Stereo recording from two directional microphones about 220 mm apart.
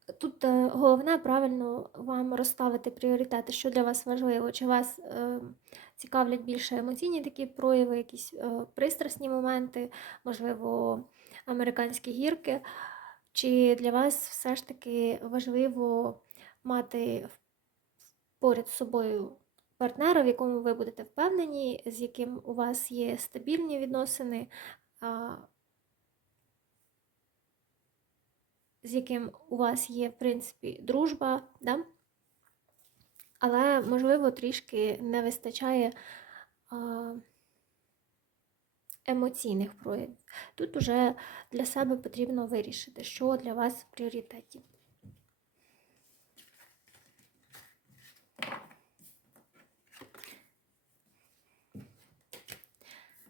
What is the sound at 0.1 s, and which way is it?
A woman's voice, 35° right (ahead or behind).